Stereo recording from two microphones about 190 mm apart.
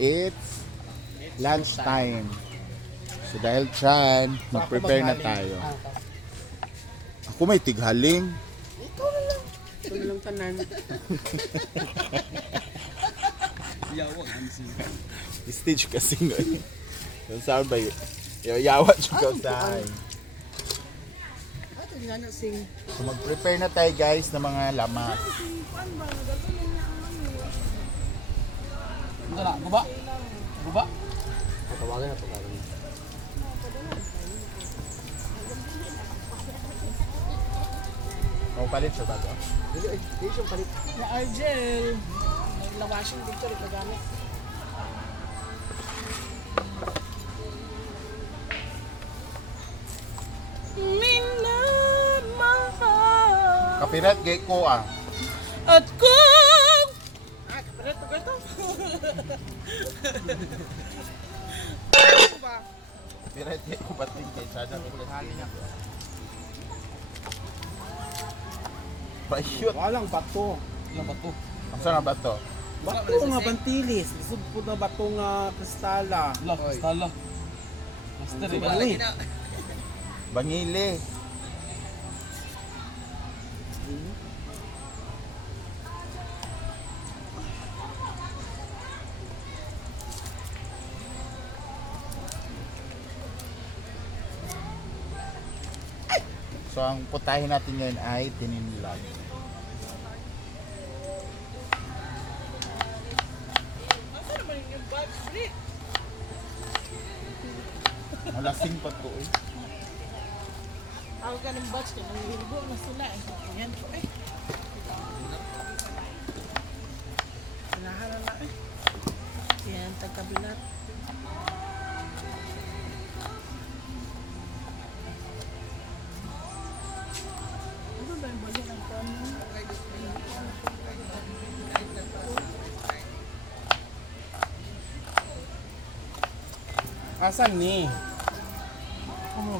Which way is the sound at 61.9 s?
35° right (ahead or behind).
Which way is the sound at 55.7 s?
60° right (ahead or behind).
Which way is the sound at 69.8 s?
15° right (ahead or behind).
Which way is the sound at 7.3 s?
20° right (ahead or behind).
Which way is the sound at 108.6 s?
40° left (ahead or behind).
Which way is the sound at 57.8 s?
60° right (ahead or behind).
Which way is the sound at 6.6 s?
50° left (ahead or behind).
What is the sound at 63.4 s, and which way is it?
Speech, 5° left (ahead or behind).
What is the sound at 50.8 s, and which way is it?
Music, 60° right (ahead or behind).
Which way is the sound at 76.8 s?
30° right (ahead or behind).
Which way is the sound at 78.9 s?
65° right (ahead or behind).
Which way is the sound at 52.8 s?
55° right (ahead or behind).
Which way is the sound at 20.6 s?
20° left (ahead or behind).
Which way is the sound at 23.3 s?
20° left (ahead or behind).